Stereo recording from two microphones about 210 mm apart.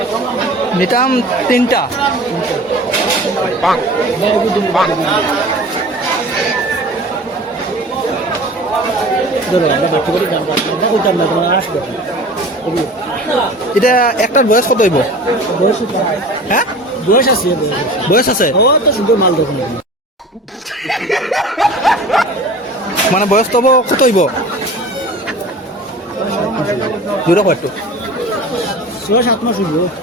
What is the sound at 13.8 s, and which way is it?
Speech, 45° left (ahead or behind).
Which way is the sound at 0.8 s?
40° left (ahead or behind).